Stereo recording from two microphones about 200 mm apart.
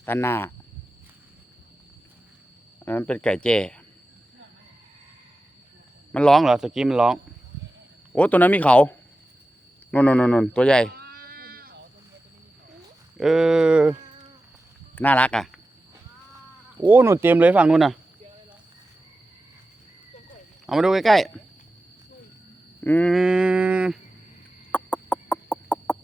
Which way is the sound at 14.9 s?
10° left (ahead or behind).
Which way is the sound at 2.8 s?
10° left (ahead or behind).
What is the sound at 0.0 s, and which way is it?
Speech, 10° left (ahead or behind).